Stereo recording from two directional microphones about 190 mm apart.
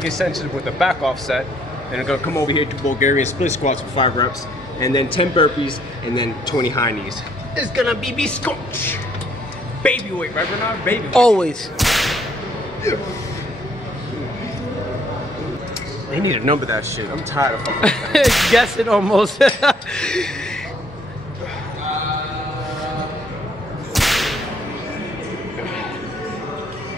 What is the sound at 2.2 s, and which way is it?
Speech, 20° left (ahead or behind).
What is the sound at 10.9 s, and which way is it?
Whip, 5° left (ahead or behind).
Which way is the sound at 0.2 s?
Centre (ahead or behind).